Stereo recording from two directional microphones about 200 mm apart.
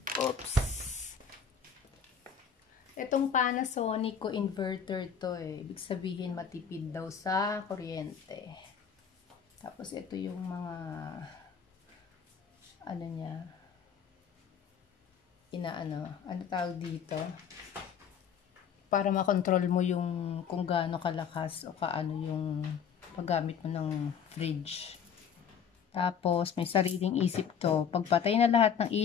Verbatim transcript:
Oops. Itong Panasonic ko inverter to eh. Ibig sabihin matipid daw sa kuryente. Tapos ito yung mga ano niya. Inaano, ano tawag dito? Para makontrol mo yung kung gaano kalakas o kaano yung paggamit mo ng fridge. Tapos may sariling isip to. Pagpatay na lahat ng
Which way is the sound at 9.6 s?
20° left (ahead or behind).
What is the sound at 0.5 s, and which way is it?
Ratchet, 35° left (ahead or behind).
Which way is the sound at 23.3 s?
30° left (ahead or behind).